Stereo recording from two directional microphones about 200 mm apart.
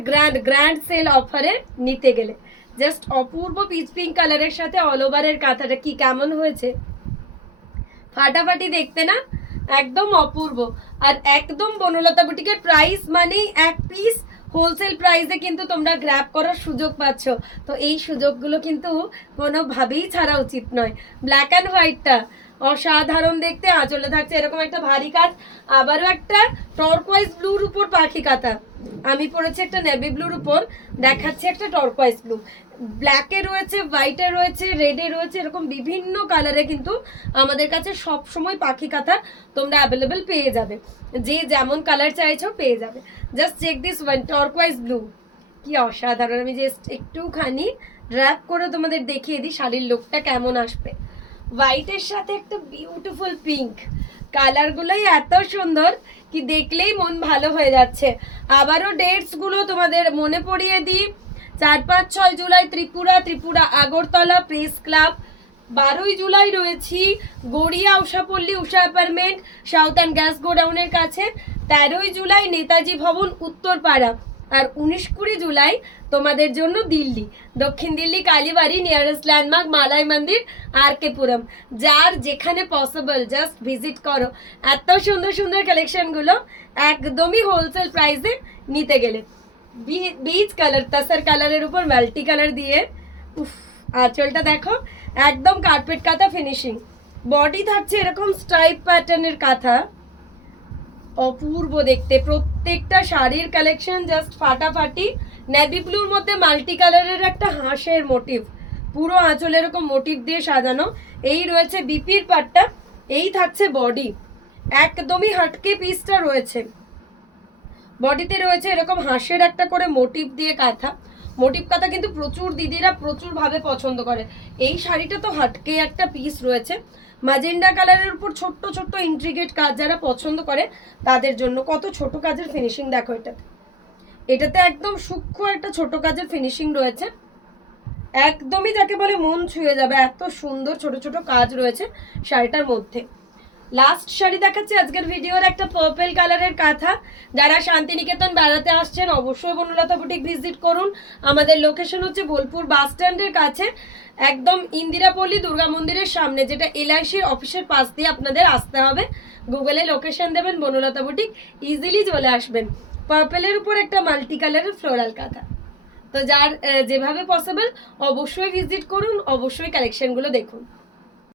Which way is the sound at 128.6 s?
15° right (ahead or behind).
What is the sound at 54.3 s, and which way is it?
A woman's voice, 15° right (ahead or behind).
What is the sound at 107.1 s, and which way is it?
A woman's voice, 20° right (ahead or behind).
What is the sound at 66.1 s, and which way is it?
A woman's voice, 20° right (ahead or behind).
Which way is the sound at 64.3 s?
15° right (ahead or behind).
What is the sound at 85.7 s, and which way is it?
A woman's voice, 15° right (ahead or behind).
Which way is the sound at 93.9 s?
15° right (ahead or behind).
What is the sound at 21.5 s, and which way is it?
A woman's voice, 15° right (ahead or behind).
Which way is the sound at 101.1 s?
15° right (ahead or behind).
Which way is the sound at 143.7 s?
20° right (ahead or behind).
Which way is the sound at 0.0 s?
15° right (ahead or behind).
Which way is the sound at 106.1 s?
15° right (ahead or behind).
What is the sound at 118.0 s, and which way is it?
A woman's voice, 15° right (ahead or behind).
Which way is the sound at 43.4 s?
15° right (ahead or behind).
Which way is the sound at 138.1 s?
15° right (ahead or behind).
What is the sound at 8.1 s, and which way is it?
A woman's voice, 15° right (ahead or behind).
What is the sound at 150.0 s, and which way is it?
A woman's voice, 15° right (ahead or behind).